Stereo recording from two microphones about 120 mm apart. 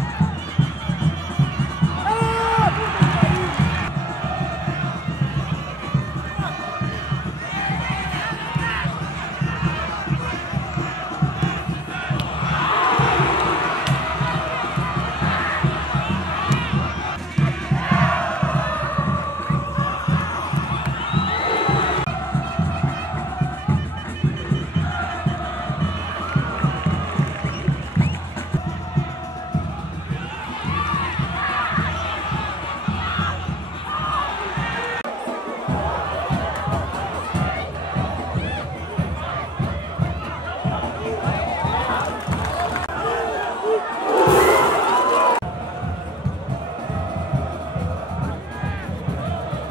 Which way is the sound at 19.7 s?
30° left (ahead or behind).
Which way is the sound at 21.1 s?
45° left (ahead or behind).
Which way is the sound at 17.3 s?
5° left (ahead or behind).